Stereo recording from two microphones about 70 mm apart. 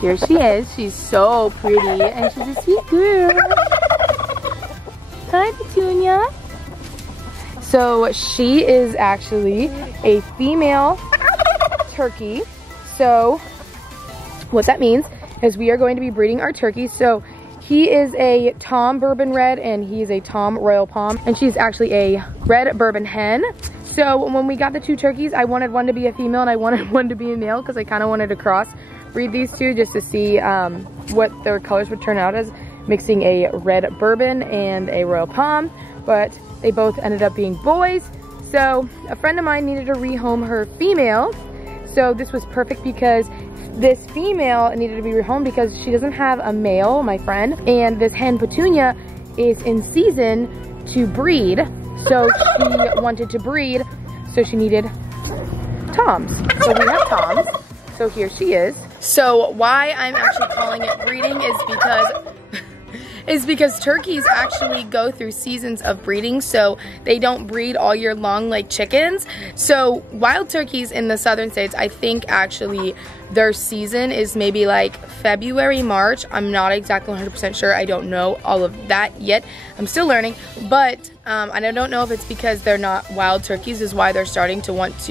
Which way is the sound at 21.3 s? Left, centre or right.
Right.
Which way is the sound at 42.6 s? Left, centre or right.
Centre.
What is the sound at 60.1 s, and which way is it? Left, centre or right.
Fowl, left.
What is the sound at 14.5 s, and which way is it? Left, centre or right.
A woman's voice, centre.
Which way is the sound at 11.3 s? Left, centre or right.
Left.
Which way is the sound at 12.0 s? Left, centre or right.
Centre.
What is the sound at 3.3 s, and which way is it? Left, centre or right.
Fowl, left.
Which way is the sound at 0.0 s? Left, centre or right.
Centre.